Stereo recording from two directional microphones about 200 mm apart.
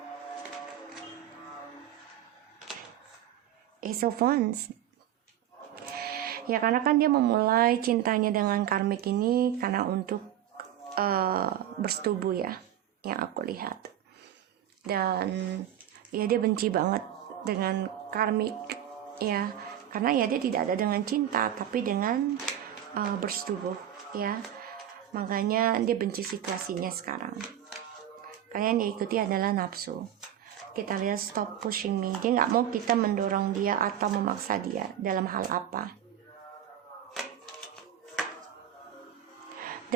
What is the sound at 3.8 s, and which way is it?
A woman's voice, 45° right (ahead or behind).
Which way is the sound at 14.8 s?
50° right (ahead or behind).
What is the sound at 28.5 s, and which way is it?
Speech, 45° right (ahead or behind).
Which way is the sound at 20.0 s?
45° right (ahead or behind).